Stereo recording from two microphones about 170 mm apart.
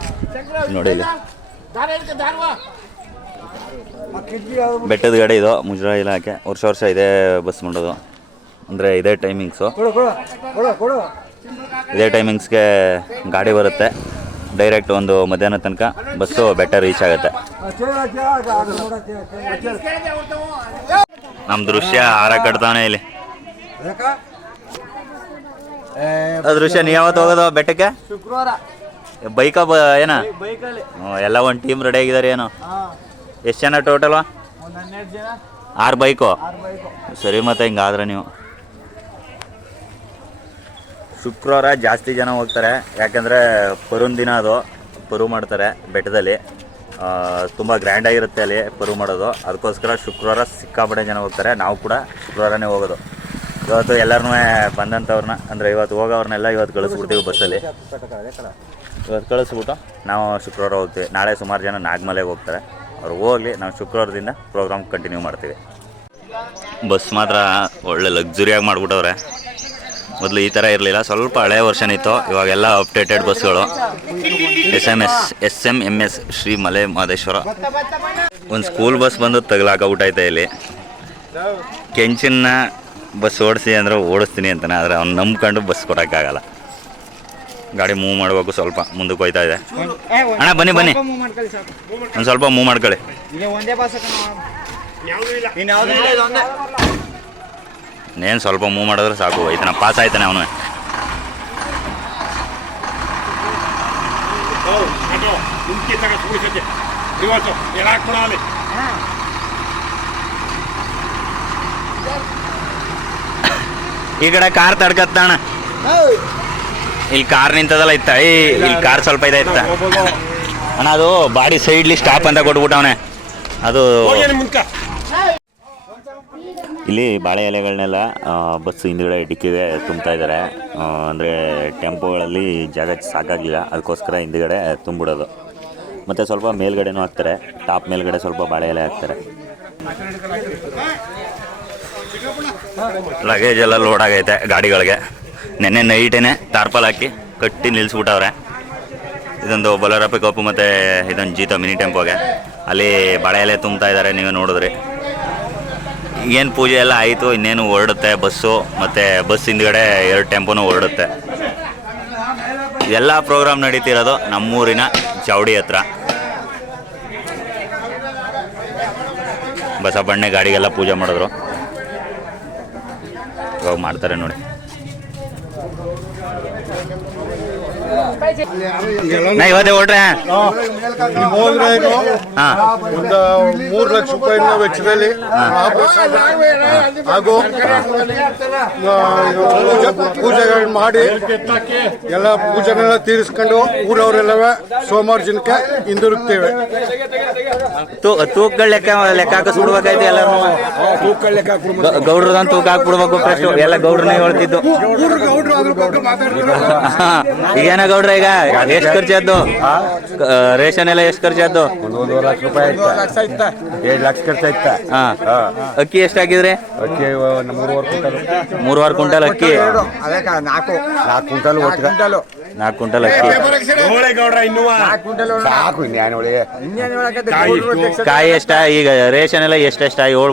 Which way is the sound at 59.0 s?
25° left (ahead or behind).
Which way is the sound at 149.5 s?
Centre (ahead or behind).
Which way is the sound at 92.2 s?
Centre (ahead or behind).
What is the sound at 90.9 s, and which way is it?
Speech, 90° left.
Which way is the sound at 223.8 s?
55° left (ahead or behind).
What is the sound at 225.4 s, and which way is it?
A man's voice, 30° right (ahead or behind).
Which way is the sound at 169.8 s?
5° right (ahead or behind).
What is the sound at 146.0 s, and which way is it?
A man's voice, 10° left (ahead or behind).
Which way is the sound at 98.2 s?
Centre (ahead or behind).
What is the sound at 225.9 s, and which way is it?
Speech, 20° right (ahead or behind).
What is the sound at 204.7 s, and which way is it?
Speech, 80° left.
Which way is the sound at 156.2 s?
Centre (ahead or behind).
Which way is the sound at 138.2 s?
35° right (ahead or behind).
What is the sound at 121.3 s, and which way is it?
Speech, 35° left (ahead or behind).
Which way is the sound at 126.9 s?
45° right (ahead or behind).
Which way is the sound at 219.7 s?
20° left (ahead or behind).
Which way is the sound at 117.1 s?
5° right (ahead or behind).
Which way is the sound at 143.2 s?
10° left (ahead or behind).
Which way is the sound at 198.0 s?
10° right (ahead or behind).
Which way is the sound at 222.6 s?
5° right (ahead or behind).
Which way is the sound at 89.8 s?
90° left.